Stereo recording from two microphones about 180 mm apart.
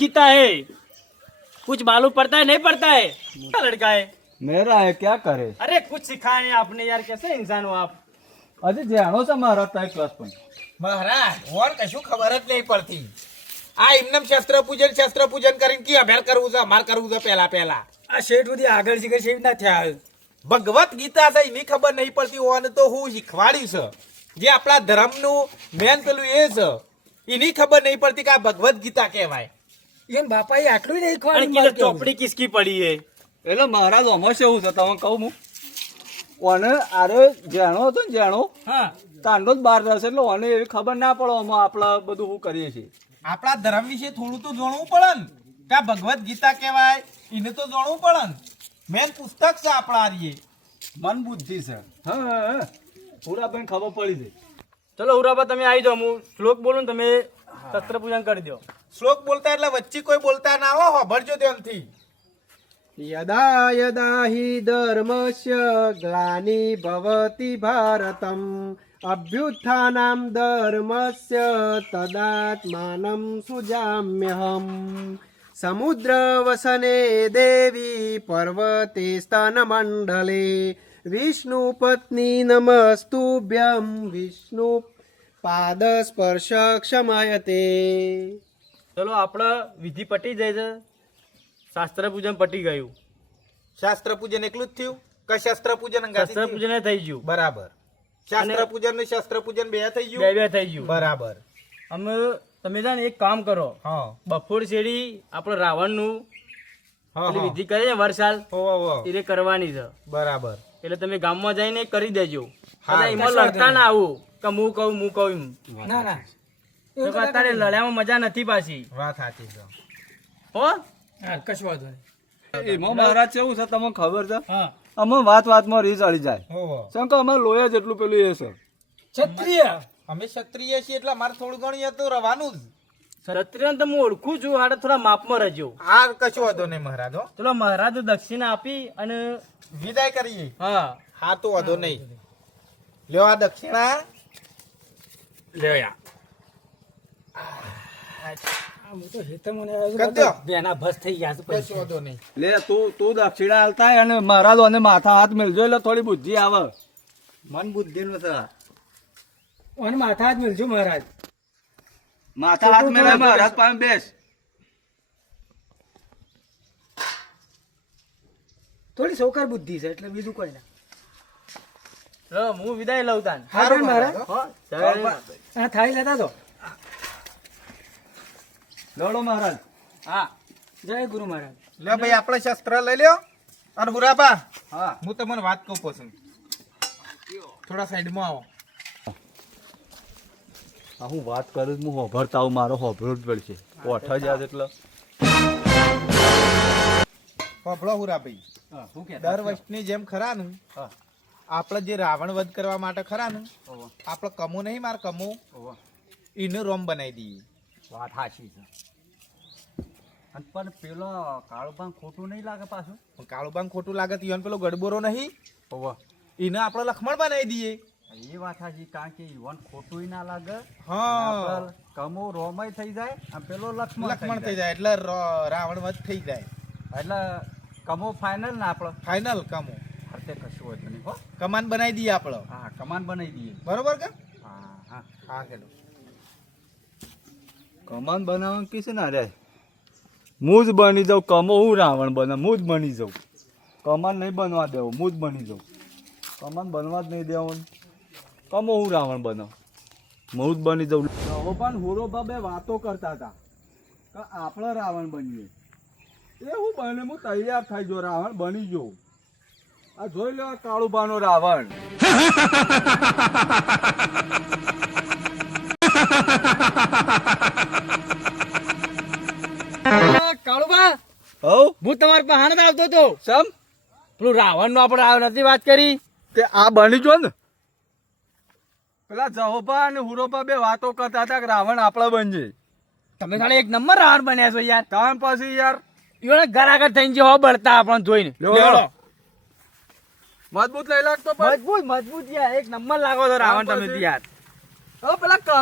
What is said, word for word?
कितना है? कुछ मालूम पड़ता है नहीं पड़ता है? क्या लड़का है? मेरा है, क्या करे? अरे कुछ सिखाए नहीं आपने यार, कैसे इंसान हो आप? अरे जानो सा मारा था क्लास पर महाराज और कशु खबर ज नहीं पड़ती। आ इमनम शस्त्र पूजन शस्त्र पूजन કરીને की અભ્યાસ કરવું છે માર કરવું છે પહેલા પહેલા આ શેઠ સુધી આગળ શીખે છે ના થયા ભગવત ગીતા છે એની ખબર નહીં પડતી ઓને તો હું શીખવાડ્યું છે જે આપણા ધર્મનું મેન પેલું એ છે એની ખબર નહીં પડતી કે આ ભગવત ગીતા કહેવાય એમ બાપાએ આટલું નહીં ખવાડી ચોપડી કિસકી પડી છે એટલે મહારાજ ઓમાં શું છે તમે કહું હું ઓને આરે જાણો હતો ને જાણો હા તાંડો જ બહાર રહેશે એટલે ઓને એવી ખબર ના પડે આમાં આપણા બધું શું કરીએ છીએ આપણા ધર્મ વિશે થોડું તો જાણવું પડે ને કે ભગવત ગીતા કહેવાય એને તો જાણવું પડે ને મેન પુસ્તક છે આપણા આરીએ મન બુદ્ધિ છે હા હુરાભાઈ ખબર પડી જાય ચલો હુરાબા તમે આવી જાઓ હું શ્લોક બોલું તમે શસ્ત્ર પૂજન કરી દો શ્લોક બોલતા એટલે વચ્ચે કોઈ બોલતા ના હો હોભળજો ધ્યાનથી यदा यदा हि धर्मस्य ग्लानि भवति भारतम् अभ्युत्थानं धर्मस्य तदात्मानं सुजाम्यहम् समुद्रवसने देवी पर्वते स्तनमण्डले विष्णुपत्नी नमस्तुभ्यं विष्णु पादस्पर्श क्षमयते। चलो आपड़ा विधि पटी जाए शास्त्र पूजन पटी गયું શાસ્ત્ર પૂજન એકલું જ થયું કે શાસ્ત્ર પૂજન અંગાથી શાસ્ત્ર પૂજન થઈ ગયું બરાબર શાસ્ત્ર પૂજન ને શાસ્ત્ર પૂજન બે થઈ ગયું બે બે થઈ ગયું બરાબર અમે તમે જાન એક કામ કરો હા બફોર શેડી આપણો રાવણ નું હા વિધિ કરે ને વર્ષાલ ઓ ઓ ઈરે કરવાની છે બરાબર એટલે તમે ગામમાં જઈને કરી દેજો હા એમાં લડતા ના આવું કે હું કહું હું કહું ના ના તો અત્યારે લડ્યામાં મજા નથી પાછી વાત સાચી છે હો હા કશું વાંધો નહીં એમાં મહારાજ કેવું છે તમને ખબર છે અમે વાત વાતમાં રીસ અડી જાય શું કે અમારે લોયા જેટલું પેલું એ છે ક્ષત્રિય અમે ક્ષત્રિય છીએ એટલે અમારે થોડું ઘણું તો રવાનું જ ક્ષત્રિય તો હું ઓળખું છું હાડે થોડા માપમાં રહેજો હા કશું વાંધો નહીં મહારાજ ચલો મહારાજ દક્ષિણા આપી અને વિદાય કરીએ હા હા તો વાંધો નહીં લ્યો આ દક્ષિણા લ્યો યા માથા હાથ મેલજો એટલે થોડી બુદ્ધિ આવે મન બુદ્ધિ નું માથા હાથ મેલજો મહારાજ માથા હાથ મેળવે મહારાજ પાસે બેસ થોડી સૌકાર બુદ્ધિ છે એટલે બીજું કોઈ ના હું વિદાય લઉં તાન મહારાજ હા થાળી લેતા તો લડો મહારાજ હા જય ગુરુ મહારાજ લે ભાઈ આપણે શસ્ત્ર લઈ લ્યો અને હુરાબા હા હું તમને વાત કહું પસંદ થોડા સાઈડમાં આવો આ હું વાત કરું હું હોભળતા હું મારો હોભળો જ પડશે ઓઠ જ આજ એટલે હોભળો હુરાભાઈ હા હું કે દર વર્ષની જેમ ખરા ને હા આપણે જે રાવણ વધ કરવા માટે ખરા ને આપણે કમો નહીં માર કમો ઈને રોમ બનાવી દઈએ વાત સાચી છે પણ પેલો કાળુબાંગ ખોટું નહીં લાગે પાછું કાળુબાંગ ખોટું લાગે તો પેલો ગડબોરો નહીં એને આપણે લખમણ બનાવી દઈએ એ વાત સાચી કારણ કે ઈવન ખોટું ના લાગે હા કમો રોમય થઈ જાય અને પેલો લક્ષ્મણ લક્ષ્મણ થઈ જાય એટલે રાવણ વધ થઈ જાય એટલે કમો ફાઇનલ ને આપણે ફાઇનલ કમો હરતે કશું હોય નહીં હો કમાન બનાવી દઈએ આપણે હા કમાન બનાવી દઈએ બરોબર કે હા હા હા કેલો કમાન બનાવવાનું કે છે ને અરે હું જ બની જાઉં કમો હું રાવણ બને હું જ બની જાઉં કમાન નહીં બનવા દેવું હું જ બની જાઉં કમાન બનવા જ નહીં દેવાનું કમો હું રાવણ બને હું જ બની જાઉં હવે પણ હુરોબા બે વાતો કરતા હતા કે આપણે રાવણ બનીએ એ હું બને હું તૈયાર થઈ જો રાવણ બની જાઉં આ જોઈ લો કાળુબાનો રાવણ કાળુબા હું તમારા પાસે આવતો હતો સમ પેલું રાવણ નો આપડે નથી વાત કરી તે આ બની જો ને પેલા જહોબા અને હુરોબા બે વાતો કરતા હતા કે રાવણ આપડે બનજે તમે ખાલી એક નંબર રાવણ બન્યા છો યાર કામ પછી યાર ઈવડે ઘર આગળ થઈને જે હો બળતા આપણને જોઈને મજબૂત લઈ લાગતો મજબૂત મજબૂત યાર એક નંબર લાગો તો રાવણ તમે યાર પેલા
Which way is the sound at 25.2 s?
35° left (ahead or behind).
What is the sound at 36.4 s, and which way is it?
A man's voice, 15° left (ahead or behind).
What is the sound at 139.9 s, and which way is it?
Speech, 10° left (ahead or behind).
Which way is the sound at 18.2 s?
90° left.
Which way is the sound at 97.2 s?
15° left (ahead or behind).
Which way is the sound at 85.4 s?
45° left (ahead or behind).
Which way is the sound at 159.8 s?
40° left (ahead or behind).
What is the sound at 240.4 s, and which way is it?
A man's voice, 15° left (ahead or behind).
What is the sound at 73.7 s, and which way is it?
Speech, 15° right (ahead or behind).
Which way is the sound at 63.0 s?
Centre (ahead or behind).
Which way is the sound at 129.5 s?
25° right (ahead or behind).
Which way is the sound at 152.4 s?
60° left (ahead or behind).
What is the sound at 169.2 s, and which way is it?
Speech, 25° left (ahead or behind).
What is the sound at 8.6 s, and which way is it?
Speech, 10° right (ahead or behind).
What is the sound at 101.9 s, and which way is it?
Speech, 15° right (ahead or behind).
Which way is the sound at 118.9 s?
15° left (ahead or behind).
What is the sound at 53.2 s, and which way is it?
Speech, 30° left (ahead or behind).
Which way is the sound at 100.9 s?
15° left (ahead or behind).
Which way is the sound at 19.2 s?
70° left (ahead or behind).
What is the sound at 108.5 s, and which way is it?
Speech, 20° left (ahead or behind).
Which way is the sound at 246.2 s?
30° left (ahead or behind).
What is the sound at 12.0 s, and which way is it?
Speech, 15° left (ahead or behind).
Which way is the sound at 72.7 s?
20° right (ahead or behind).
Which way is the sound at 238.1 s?
25° left (ahead or behind).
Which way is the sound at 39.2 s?
25° left (ahead or behind).